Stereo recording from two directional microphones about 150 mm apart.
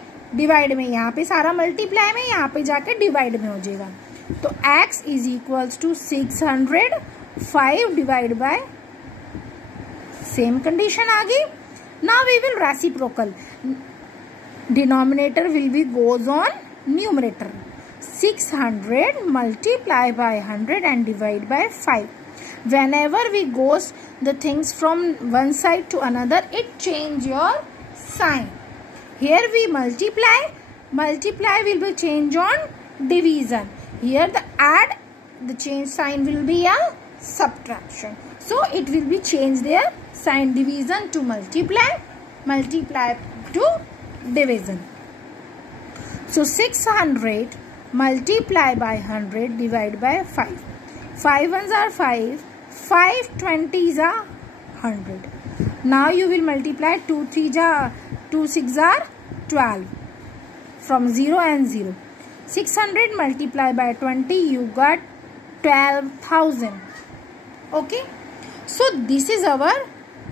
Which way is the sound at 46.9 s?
15° left (ahead or behind).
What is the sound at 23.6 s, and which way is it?
A woman's voice, 10° left (ahead or behind).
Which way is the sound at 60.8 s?
15° left (ahead or behind).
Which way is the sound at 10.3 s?
15° left (ahead or behind).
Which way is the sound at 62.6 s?
15° left (ahead or behind).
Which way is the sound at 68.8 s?
Centre (ahead or behind).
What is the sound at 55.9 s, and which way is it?
A woman's voice, 15° left (ahead or behind).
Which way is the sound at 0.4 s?
15° left (ahead or behind).